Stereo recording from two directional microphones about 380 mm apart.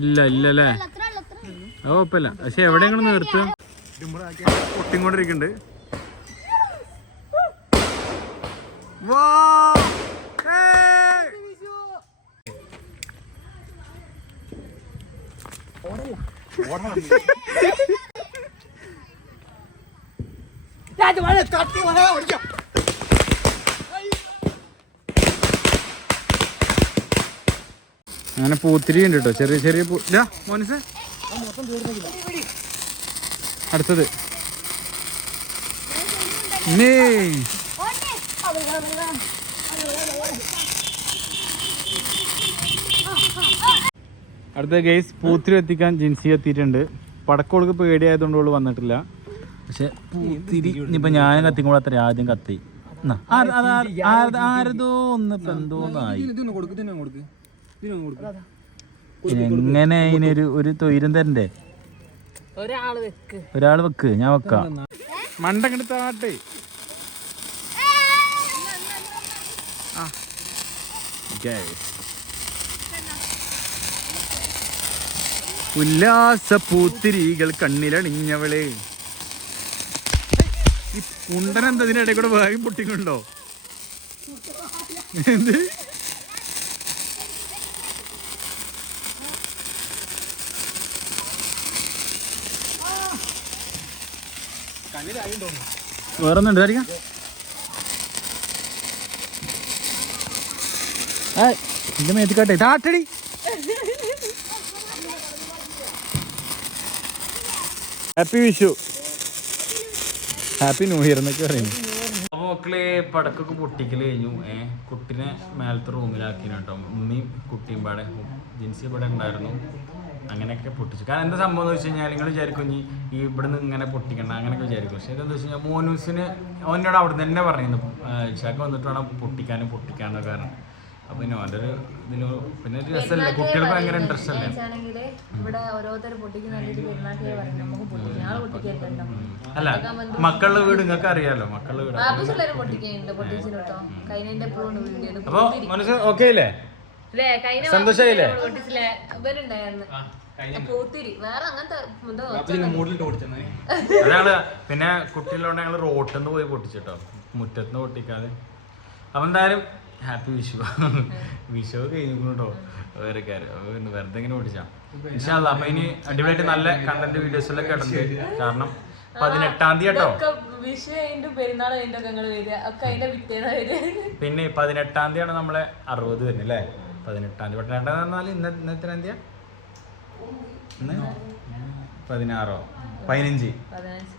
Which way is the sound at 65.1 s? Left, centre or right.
Centre.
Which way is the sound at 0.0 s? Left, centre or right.
Centre.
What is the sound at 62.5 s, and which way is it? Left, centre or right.
Mantra, centre.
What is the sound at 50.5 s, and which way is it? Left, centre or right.
Mantra, centre.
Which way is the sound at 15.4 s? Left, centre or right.
Centre.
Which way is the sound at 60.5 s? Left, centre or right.
Right.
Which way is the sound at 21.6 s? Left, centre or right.
Centre.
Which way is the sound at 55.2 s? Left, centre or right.
Right.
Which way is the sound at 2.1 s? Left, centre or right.
Centre.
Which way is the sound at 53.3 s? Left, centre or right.
Centre.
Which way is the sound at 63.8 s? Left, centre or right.
Right.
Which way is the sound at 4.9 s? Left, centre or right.
Centre.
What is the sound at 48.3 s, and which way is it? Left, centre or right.
Speech, right.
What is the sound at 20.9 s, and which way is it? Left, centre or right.
Speech, centre.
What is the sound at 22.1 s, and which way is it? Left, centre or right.
Speech, centre.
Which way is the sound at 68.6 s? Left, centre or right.
Centre.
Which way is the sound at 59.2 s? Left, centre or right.
Right.